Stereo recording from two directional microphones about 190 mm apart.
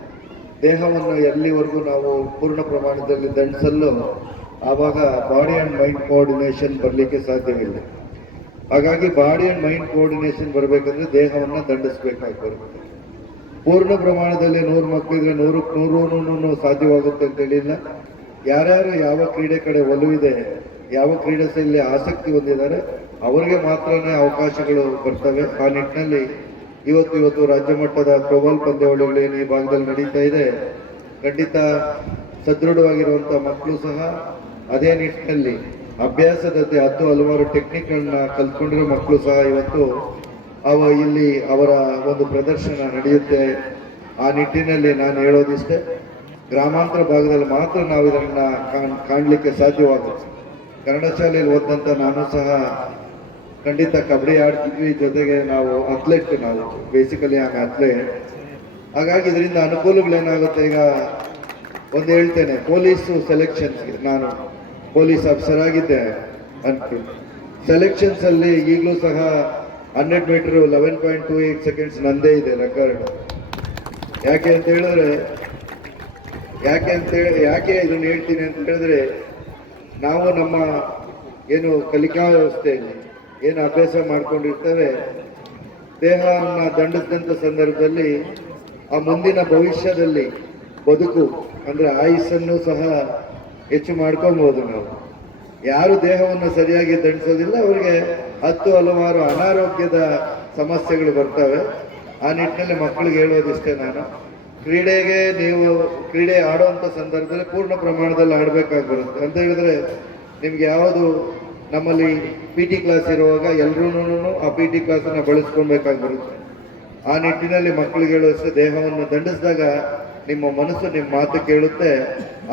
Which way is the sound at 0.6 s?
45° left (ahead or behind).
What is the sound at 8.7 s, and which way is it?
A man's voice, 50° left (ahead or behind).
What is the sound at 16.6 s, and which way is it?
A man's voice, 50° left (ahead or behind).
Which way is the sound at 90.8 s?
55° left (ahead or behind).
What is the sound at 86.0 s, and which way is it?
A man's voice, 55° left (ahead or behind).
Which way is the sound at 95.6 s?
55° left (ahead or behind).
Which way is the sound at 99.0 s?
55° left (ahead or behind).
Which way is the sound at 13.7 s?
50° left (ahead or behind).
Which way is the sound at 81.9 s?
60° left (ahead or behind).